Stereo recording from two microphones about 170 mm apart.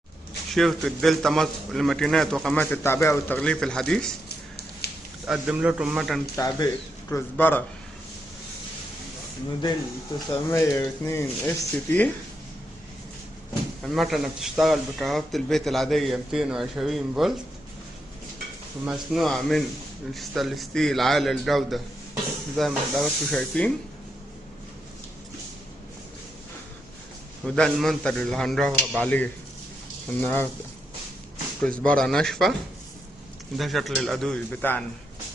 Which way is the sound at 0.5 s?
Centre (ahead or behind).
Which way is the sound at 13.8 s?
Centre (ahead or behind).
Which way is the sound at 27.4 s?
5° left (ahead or behind).